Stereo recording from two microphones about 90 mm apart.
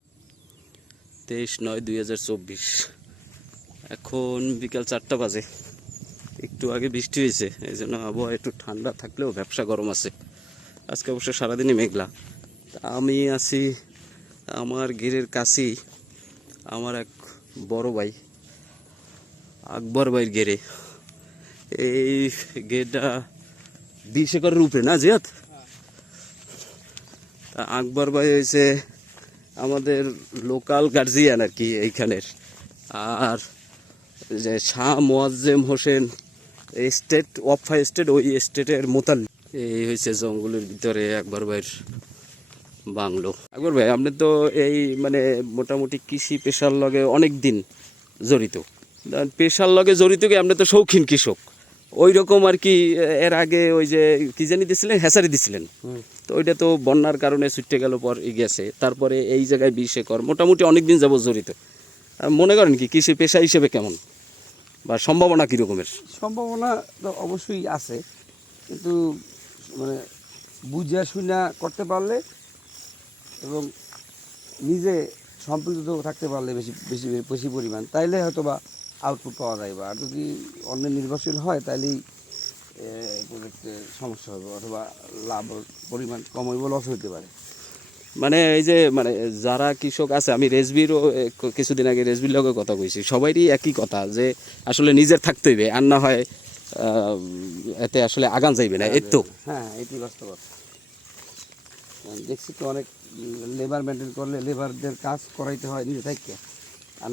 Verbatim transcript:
তেইশ নয় দুই হাজার চব্বিশ। এখন বিকাল চারটা বাজে। একটু আগে বৃষ্টি হয়েছে, এই জন্য আবহাওয়া একটু ঠান্ডা থাকলেও ব্যবসা গরম আছে। আজকে অবশ্য সারাদিনই মেঘলা। আমি আছি আমার গিরের কাছেই আমার এক বড় ভাই আকবর ভাইয়ের গেরে। এই গেরটা বিশ একরের উপরে না জিয়াদ? তা আকবর ভাই হয়েছে আমাদের লোকাল গার্জিয়ান আর কি এইখানের। আর যে শাহ মোয়াজ্জেম হোসেন স্টেট ওয়াকফা স্টেট, ওই স্টেটের মোতাল্লি। এই হয়েছে জঙ্গলের ভিতরে আকবর ভাইয়ের বাংলো। আকবর ভাই, আপনি তো এই মানে মোটামুটি কৃষি পেশার লগে অনেক দিন জড়িত। পেশার লগে জড়িত কি আপনি তো শৌখিন কৃষক ওই রকম আর কি। এর আগে ওই যে কি জানি দিছিলেন, হেসারি দিছিলেন, তো ওইটা তো বন্যার কারণে ছুটে গেল, পর গেছে। তারপরে এই জায়গায় বিশ একর মোটামুটি অনেক দিন যাবো জড়িত। মনে করেন কি কৃষি পেশা হিসেবে কেমন বা সম্ভাবনা কীরকমের? সম্ভাবনা তো অবশ্যই আছে, কিন্তু মানে বুঝা শুনা করতে পারলে এবং নিজে সম্পৃক্ত থাকতে পারলে বেশি বেশি বেশি পরিমাণ, তাইলে হয়তো বা আউটপুট পাওয়া যায়। বা আর যদি অন্য নির্ভরশীল হয় তাইলেই প্রজেক্টে সমস্যা হবে, অথবা লাভ পরিমাণ কম হইব, লস হইতে পারে। মানে এই যে মানে যারা কৃষক আছে, আমি রেজবিরও কিছুদিন আগে রেজবির লগে কথা কইছি, সবাইরই একই কথা যে আসলে নিজের থাকতে হইবে, আর না হয় এতে আসলে আগান যাইবে না। এই তো হ্যাঁ, এটি বাস্তবতা। দেখছি তো অনেক লেবার মেনটেন করলে লেবারদের কাজ করাইতে হয় নিজে থাকতে।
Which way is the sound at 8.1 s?
25° left (ahead or behind).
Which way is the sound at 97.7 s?
50° left (ahead or behind).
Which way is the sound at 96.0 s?
35° left (ahead or behind).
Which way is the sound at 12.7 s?
40° left (ahead or behind).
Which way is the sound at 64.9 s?
45° left (ahead or behind).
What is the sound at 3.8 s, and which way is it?
Speech, 5° left (ahead or behind).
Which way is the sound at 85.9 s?
20° left (ahead or behind).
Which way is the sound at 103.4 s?
15° left (ahead or behind).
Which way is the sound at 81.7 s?
20° left (ahead or behind).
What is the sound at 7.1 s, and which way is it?
Speech, centre (ahead or behind).